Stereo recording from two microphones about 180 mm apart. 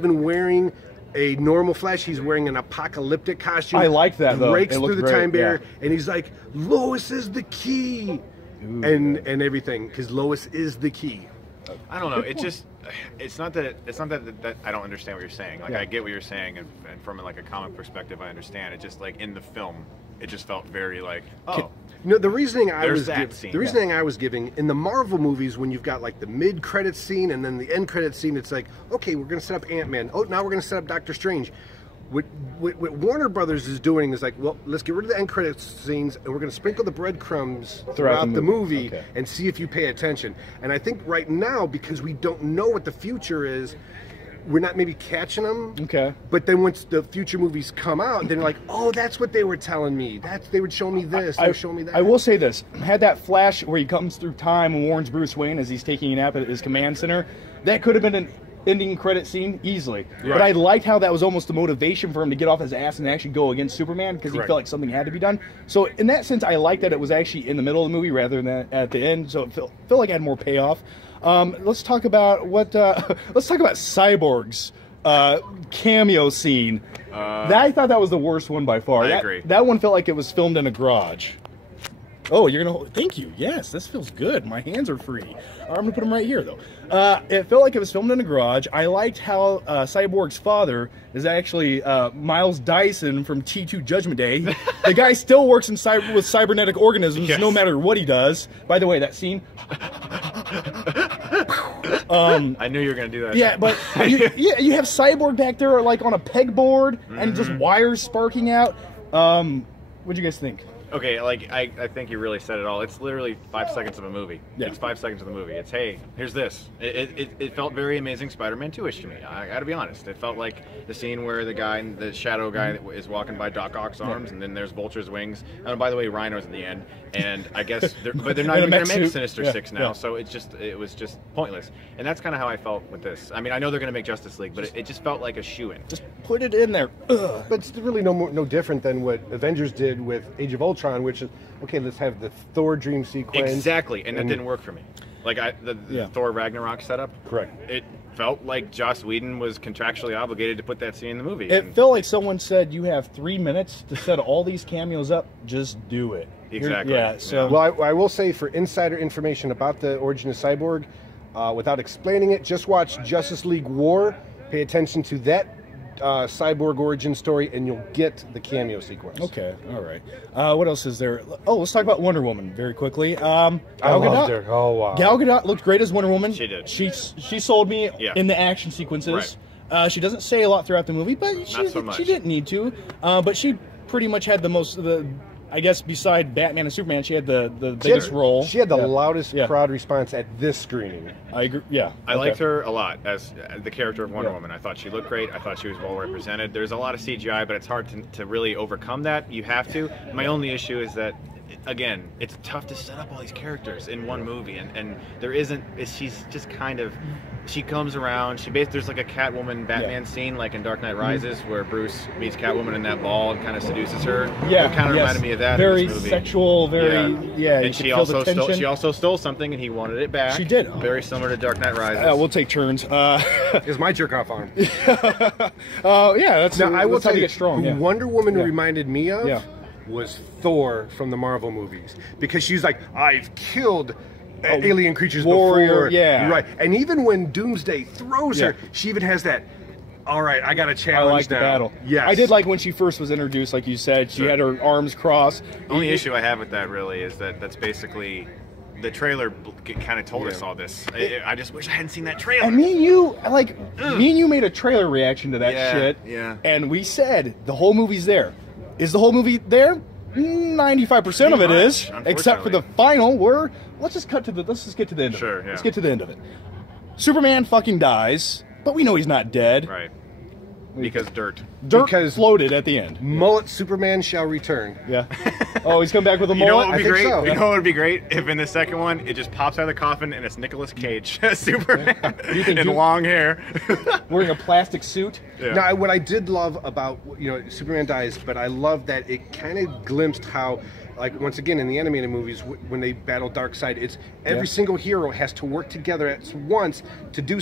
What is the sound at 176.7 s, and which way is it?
Speech, 25° left (ahead or behind).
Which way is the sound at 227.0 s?
25° left (ahead or behind).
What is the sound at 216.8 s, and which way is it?
Speech, centre (ahead or behind).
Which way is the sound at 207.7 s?
Centre (ahead or behind).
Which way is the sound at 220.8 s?
Centre (ahead or behind).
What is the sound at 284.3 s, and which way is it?
Speech, 20° left (ahead or behind).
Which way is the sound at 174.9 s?
25° left (ahead or behind).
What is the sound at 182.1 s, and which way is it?
Speech, 25° left (ahead or behind).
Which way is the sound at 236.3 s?
20° right (ahead or behind).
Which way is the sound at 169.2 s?
25° left (ahead or behind).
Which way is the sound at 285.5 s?
20° right (ahead or behind).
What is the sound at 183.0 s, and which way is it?
Speech, 30° left (ahead or behind).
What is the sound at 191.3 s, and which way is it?
Speech, 25° left (ahead or behind).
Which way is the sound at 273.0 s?
15° right (ahead or behind).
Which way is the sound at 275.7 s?
20° left (ahead or behind).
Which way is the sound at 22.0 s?
10° right (ahead or behind).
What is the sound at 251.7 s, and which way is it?
Speech, 5° right (ahead or behind).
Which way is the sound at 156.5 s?
Centre (ahead or behind).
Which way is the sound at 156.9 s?
25° left (ahead or behind).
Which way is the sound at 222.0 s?
30° left (ahead or behind).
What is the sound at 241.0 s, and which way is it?
Speech, 25° left (ahead or behind).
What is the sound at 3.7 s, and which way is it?
Speech, 20° left (ahead or behind).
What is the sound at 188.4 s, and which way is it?
Speech, 20° right (ahead or behind).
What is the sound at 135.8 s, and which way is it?
Speech, 25° left (ahead or behind).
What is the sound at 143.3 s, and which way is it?
Speech, centre (ahead or behind).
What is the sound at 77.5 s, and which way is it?
A man's voice, 15° left (ahead or behind).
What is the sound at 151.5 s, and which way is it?
Speech, 25° left (ahead or behind).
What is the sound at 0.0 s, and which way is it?
Speech, 15° right (ahead or behind).